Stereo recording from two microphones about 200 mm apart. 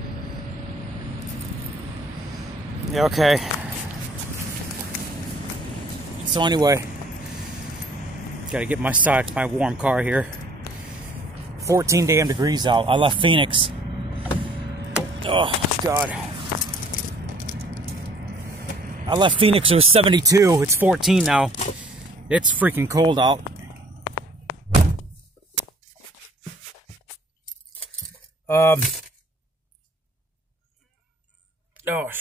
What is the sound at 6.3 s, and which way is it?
Speech, 20° right (ahead or behind).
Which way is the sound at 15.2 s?
25° right (ahead or behind).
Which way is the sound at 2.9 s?
Centre (ahead or behind).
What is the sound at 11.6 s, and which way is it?
Speech, 15° right (ahead or behind).